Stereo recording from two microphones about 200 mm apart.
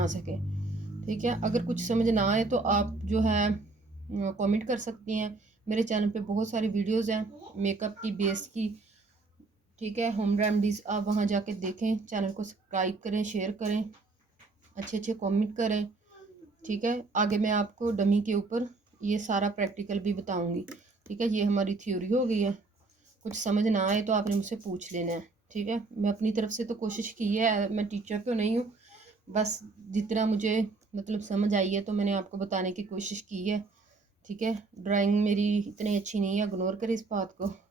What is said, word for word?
आ सके। ठीक है, अगर कुछ समझ ना आए तो आप जो है कमेंट कर सकती हैं। मेरे चैनल पे बहुत सारी वीडियोस हैं मेकअप की, बेस की, ठीक है, होम रेमडीज़, आप वहाँ जाके देखें। चैनल को सब्सक्राइब करें, शेयर करें, अच्छे अच्छे कमेंट करें। ठीक है, आगे मैं आपको डमी के ऊपर ये सारा प्रैक्टिकल भी बताऊंगी। ठीक है, ये हमारी थ्योरी हो गई है। कुछ समझ ना आए तो आपने मुझसे पूछ लेना है। ठीक है, मैं अपनी तरफ से तो कोशिश की है, मैं टीचर तो नहीं हूँ, बस जितना मुझे मतलब समझ आई है तो मैंने आपको बताने की कोशिश की है। ठीक है, ड्राइंग मेरी इतनी अच्छी नहीं है, इग्नोर करें इस बात को।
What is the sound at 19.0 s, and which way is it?
Speech, 40° right (ahead or behind).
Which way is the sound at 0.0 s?
40° right (ahead or behind).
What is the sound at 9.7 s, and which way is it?
Speech, 35° right (ahead or behind).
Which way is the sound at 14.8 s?
40° right (ahead or behind).